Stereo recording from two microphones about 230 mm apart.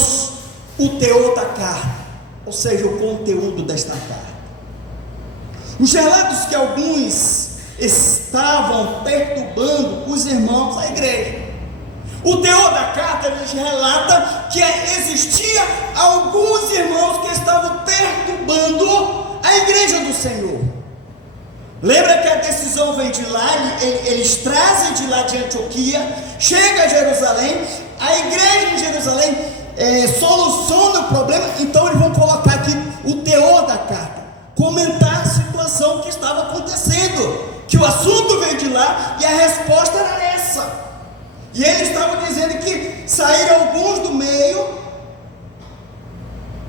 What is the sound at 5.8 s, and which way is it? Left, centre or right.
A woman's voice, right.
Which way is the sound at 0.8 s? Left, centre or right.
Right.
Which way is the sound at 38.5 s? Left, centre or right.
Right.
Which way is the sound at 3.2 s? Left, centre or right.
Right.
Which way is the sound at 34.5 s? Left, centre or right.
Right.